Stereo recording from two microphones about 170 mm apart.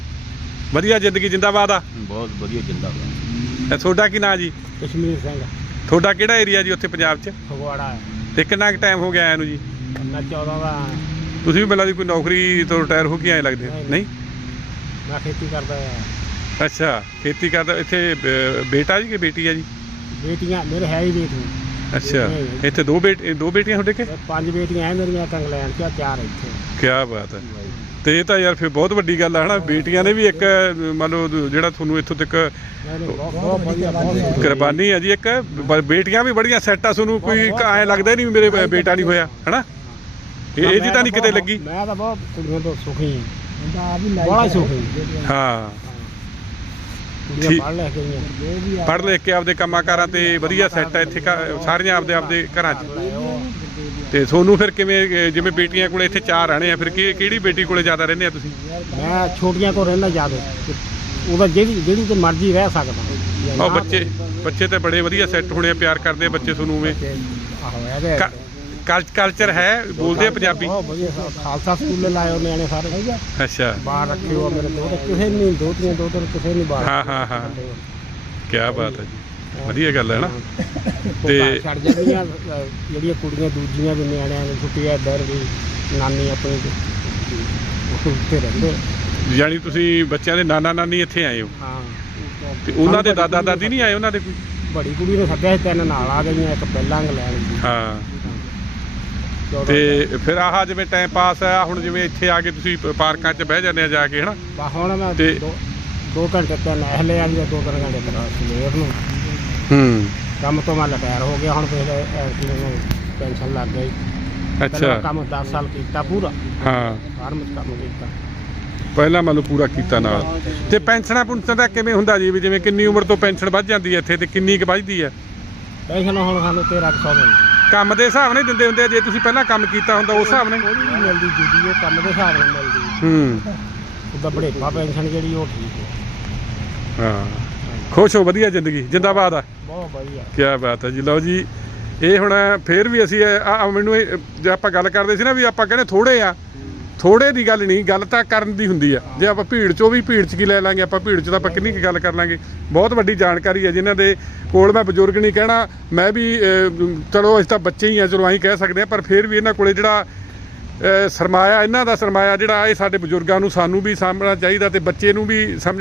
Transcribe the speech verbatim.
ਵਧੀਆ ਜ਼ਿੰਦਗੀ ਜਿੰਦਾਬਾਦ ਆ। ਬਹੁਤ ਵਧੀਆ ਜਿੰਦਾਬਾਦ। ਤੁਹਾਡਾ ਕੀ ਨਾਂ ਜੀ? ਕਸ਼ਮੀਰ ਸਿੰਘ। ਤੁਹਾਡਾ ਕਿਹੜਾ ਏਰੀਆ ਜੀ ਉੱਥੇ ਪੰਜਾਬ 'ਚ? ਫਗਵਾੜਾ। ਤੇ ਕਿੰਨਾ ਕੁ ਟਾਈਮ ਹੋ ਗਿਆ ਆਇਆ ਨੂੰ ਜੀ? ਮੈਂ ਚੌਦਾਂ ਦਾ। ਤੁਸੀਂ ਵੀ ਪਹਿਲਾਂ ਦੀ ਕੋਈ ਨੌਕਰੀ ਤੋਂ ਰਿਟਾਇਰ ਹੋ ਕੇ ਆਏ ਲੱਗਦੇ? ਨਹੀਂ, ਮੈਂ ਖੇਤੀ ਕਰਦਾ ਆ। ਅੱਛਾ, ਖੇਤੀ ਕਰਦਾ। ਇੱਥੇ ਬੇਟਾ ਜੀ ਕਿ ਬੇਟੀ ਆ ਜੀ? ਬੇਟੀਆਂ ਮੇਰੇ ਹੈ ਹੀ ਬੇਟੀ। ਅੱਛਾ, ਇੱਥੇ ਦੋ ਬੇਟੇ ਦੋ ਬੇਟੀਆਂ ਤੁਹਾਡੇ ਕੇ? ਪੰਜ ਬੇਟੀਆਂ ਹੈ ਮੇਰੀਆਂ ਇੰਗਲੈਂਡ 'ਚ, ਚਾਰ ਇੱਥੇ। ਕਿਆ ਬਾਤ ਹੈ। ਤੇ ਇਹ ਤਾਂ ਯਾਰ ਫਿਰ ਬਹੁਤ ਵੱਡੀ ਗੱਲ ਆ ਹਨਾ। ਬੇਟੀਆਂ ਨੇ ਵੀ ਇੱਕ ਮੰਨ ਲਓ ਜਿਹੜਾ ਤੁਹਾਨੂੰ ਇੱਥੋਂ ਤੱਕ ਕੁਰਬਾਨੀ ਹੈ ਜੀ। ਇੱਕ ਬੇਟੀਆਂ ਵੀ ਬੜੀਆਂ ਸੈੱਟ ਆ। ਤੁਹਾਨੂੰ ਕੋਈ ਐਂ ਲੱਗਦਾ ਨਹੀਂ ਮੇਰੇ ਬੇਟਾ ਨਹੀਂ ਹੋਇਆ ਹਨਾ? ਇਹ ਇਹਦੀ ਤਾਂ ਨਹੀਂ ਕਿਤੇ ਲੱਗੀ? ਮੈਂ ਤਾਂ ਬਹੁਤ ਕੁੜੀਆਂ ਤੋਂ ਸੁਖੀ ਬੜਾ ਸੁਖੀ। ਹਾਂ, ਪੜ੍ਹ ਲਿਖ ਕੇ ਆਪਦੇ ਕੰਮਾਂ ਕਾਰਾਂ ਤੇ ਵਧੀਆ ਸੈੱਟ ਆ ਇੱਥੇ ਸਾਰੀਆਂ ਆਪਦੇ ਆਪਦੇ ਘਰਾਂ 'ਚ। ਤੇ ਤੁਹਾਨੂੰ ਫਿਰ ਕਿਵੇਂ, ਜਿਵੇਂ ਬੇਟੀਆਂ ਕੋਲ ਇੱਥੇ ਚਾਰ ਆਣੇ ਆ, ਫਿਰ ਕਿਹੜੀ ਬੇਟੀ ਕੋਲੇ ਜ਼ਿਆਦਾ ਰਹਿੰਦੇ ਆ ਤੁਸੀਂ? ਮੈਂ ਛੋਟੀਆਂ ਕੋਲ ਰਹਿੰਦਾ ਜ਼ਿਆਦਾ। ਉਹਦਾ ਜਿਹੜੀ ਜਿਹੜੀ ਤੇ ਮਰਜ਼ੀ ਰਹਿ ਸਕਦਾ। ਉਹ ਬੱਚੇ ਬੱਚੇ ਤੇ ਬੜੇ ਵਧੀਆ ਸੈੱਟ ਹੋਣੇ, ਪਿਆਰ ਕਰਦੇ ਆ ਬੱਚੇ ਤੁਹਾਨੂੰ ਉਵੇਂ। ਕਲਚਰ ਹੈ, ਬੋਲਦੇ ਆ ਪੰਜਾਬੀ? ਖਾਲਸਾ ਸਕੂਲੇ ਲਾਏ ਹੋਏ ਨਿਆਣੇ ਸਾਰੇ। ਅੱਛਾ, ਬਾਹਰ ਰੱਖੇ ਹੋ ਮੇਰੇ ਦੋ, ਕਿਸੇ ਨਹੀਂ ਦੋਤੀਆਂ ਦੋ ਤਿੰਨ ਕਿਸੇ ਨਹੀਂ ਬਾਹਰ। ਹਾਂ ਹਾਂ ਹਾਂ, ਕਿਆ ਬਾਤ ਹੈ ਜੀ, ਵਧੀਆ ਗੱਲ ਹੈ ਨਾ। ਤੇ ਛੱਡ ਜਾਂਦੀਆਂ ਜਿਹੜੀਆਂ ਕੁੜੀਆਂ ਦੂਜੀਆਂ ਵੀ ਨਿਆਣਿਆਂ ਨੂੰ ਛੁੱਟੀਆਂ ਇੱਧਰ ਵੀ ਨਾਨੀ ਆਪਣੀ ਉੱਥੇ ਰਹਿੰਦੇ। ਯਾਨੀ ਤੁਸੀਂ ਬੱਚਿਆਂ ਦੇ ਨਾਨਾ ਨਾਨੀ ਇੱਥੇ ਆਏ ਹੋ? ਹਾਂ। ਤੇ ਉਹਨਾਂ ਦੇ ਦਾਦਾ ਦਾਦੀ ਨਹੀਂ ਆਏ ਉਹਨਾਂ ਦੇ ਕੋਈ? ਬੜੀ ਕੁੜੀ ਨੇ ਸੱਦਿਆ ਸੀ, ਤਿੰਨ ਨਾਲ ਆ ਗਈਆਂ, ਇੱਕ ਪਹਿਲਾਂ ਇੰਗਲੈਂਡ। ਹਾਂ। ਤੇ ਫਿਰ ਆਹ ਜਿਵੇਂ ਟਾਈਮ ਪਾਸ ਆ ਹੁਣ, ਜਿਵੇਂ ਇੱਥੇ ਆ ਕੇ ਤੁਸੀਂ ਪਾਰਕਾਂ 'ਚ ਬਹਿ ਜਾਂਦੇ ਆ ਜਾ ਕੇ ਹਨਾ? ਹੁਣ ਮੈਂ ਤੇ ਦੋ ਘੰਟੇ ਤਿੰਨ ਹਲੇ ਆ ਗਏ, ਦੋ ਤਿੰਨ ਘੰਟੇ ਸਵੇਰ ਨੂੰ। ਹੂੰ। ਕੰਮ ਤੋਂ ਮੈਂ ਰਿਟਾਇਰ ਹੋ ਗਿਆ ਹੁਣ, ਫਿਰ ਪੈਨਸ਼ਨ ਲੱਗ ਗਈ। ਅੱਛਾ। ਕੰਮ ਦਸ ਸਾਲ ਕੀਤਾ ਪੂਰਾ। ਹਾਂ, ਫਾਰਮ 'ਚ ਕੰਮ ਕੀਤਾ ਪਹਿਲਾਂ ਮੈਨੂੰ ਪੂਰਾ ਕੀਤਾ ਨਾਲ। ਤੇ ਪੈਨਸ਼ਨਾਂ ਪੁਨਸ਼ਨ ਦਾ ਕਿਵੇਂ ਹੁੰਦਾ ਜੀ? ਵੀ ਜਿਵੇਂ ਕਿੰਨੀ ਉਮਰ ਤੋਂ ਪੈਨਸ਼ਨ ਵੱਧ ਜਾਂਦੀ ਹੈ ਇੱਥੇ, ਤੇ ਕਿੰਨੀ ਕੁ ਵੱਧਦੀ ਹੈ ਪੈਨਸ਼ਨ? ਹੁਣ ਸਾਨੂੰ ਤੇਰਾਂ ਸੌ ਮਿਲਦੀ। ਕੰਮ ਦੇ ਹਿਸਾਬ ਨਾਲ ਦਿੰਦੇ ਹੁੰਦੇ ਆ? ਜੇ ਤੁਸੀਂ ਪਹਿਲਾਂ ਕੰਮ ਕੀਤਾ ਹੁੰਦਾ ਉਸ ਹਿਸਾਬ ਨਾਲ ਮਿਲਦੀ ਜੁਦੀ ਹੈ? ਕੰਮ ਦੇ ਹਿਸਾਬ ਨਾਲ ਮਿਲਦੀ। ਹੂੰ। ਉਹਦਾ ਬੜੇਪਾ ਪੈਨਸ਼ਨ ਜਿਹੜੀ ਉਹ ਠੀਕ ਹੈ। ਹਾਂ, ਖੁਸ਼ ਹੋ, ਵਧੀਆ ਜ਼ਿੰਦਗੀ ਜਿੰਦਾਬਾਦ ਆ। ਬਹੁਤ ਵਧੀਆ। ਕਿਆ ਬਾਤ ਹੈ ਜੀ। ਲਓ ਜੀ, ਇਹ ਹੁਣ ਫਿਰ ਵੀ ਅਸੀਂ ਮੈਨੂੰ ਜੇ ਆਪਾਂ ਗੱਲ ਕਰਦੇ ਸੀ ਨਾ ਵੀ ਆਪਾਂ ਕਹਿੰਦੇ ਥੋੜ੍ਹੇ ਆ, ਥੋੜ੍ਹੇ ਦੀ ਗੱਲ ਨਹੀਂ, ਗੱਲ ਤਾਂ ਕਰਨ ਦੀ ਹੁੰਦੀ ਆ। ਜੇ ਆਪਾਂ ਭੀੜ 'ਚੋਂ ਵੀ ਭੀੜ 'ਚ ਕੀ ਲੈ ਲਾਂਗੇ ਆਪਾਂ? ਭੀੜ 'ਚ ਤਾਂ ਆਪਾਂ ਕਿੰਨੀ ਕੁ ਗੱਲ ਕਰ ਲਾਂਗੇ। ਬਹੁਤ ਵੱਡੀ ਜਾਣਕਾਰੀ ਹੈ ਜਿਨ੍ਹਾਂ ਦੇ ਕੋਲ। ਮੈਂ ਬਜ਼ੁਰਗ ਨਹੀਂ ਕਹਿਣਾ, ਮੈਂ ਵੀ ਚਲੋ ਅਸੀਂ ਤਾਂ ਬੱਚੇ ਹੀ ਹਾਂ, ਚਲੋ ਅਸੀਂ ਕਹਿ ਸਕਦੇ ਹਾਂ, ਪਰ ਫਿਰ ਵੀ ਇਹਨਾਂ ਕੋਲ ਜਿਹੜਾ ਸਰਮਾਇਆ, ਇਹਨਾਂ ਦਾ ਸਰਮਾਇਆ ਜਿਹੜਾ ਇਹ ਸਾਡੇ ਬਜ਼ੁਰਗਾਂ ਨੂੰ ਸਾਨੂੰ ਵੀ ਸਾਂਭਣਾ ਚਾਹੀਦਾ, ਤੇ ਬੱਚੇ ਨੂੰ ਵੀ ਸਮਝ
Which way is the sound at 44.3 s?
40° left (ahead or behind).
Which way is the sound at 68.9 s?
15° left (ahead or behind).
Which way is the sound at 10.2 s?
30° left (ahead or behind).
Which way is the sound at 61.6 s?
35° left (ahead or behind).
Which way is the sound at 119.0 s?
5° left (ahead or behind).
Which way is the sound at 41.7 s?
35° left (ahead or behind).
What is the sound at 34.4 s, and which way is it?
Speech, 15° left (ahead or behind).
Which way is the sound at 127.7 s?
15° left (ahead or behind).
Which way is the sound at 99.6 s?
15° left (ahead or behind).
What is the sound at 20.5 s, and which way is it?
Speech, 40° left (ahead or behind).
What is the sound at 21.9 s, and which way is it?
Speech, 15° left (ahead or behind).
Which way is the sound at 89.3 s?
15° left (ahead or behind).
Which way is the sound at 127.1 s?
55° left (ahead or behind).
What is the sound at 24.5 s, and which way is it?
Speech, 40° left (ahead or behind).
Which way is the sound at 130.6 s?
50° left (ahead or behind).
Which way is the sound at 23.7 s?
15° left (ahead or behind).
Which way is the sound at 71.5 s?
35° left (ahead or behind).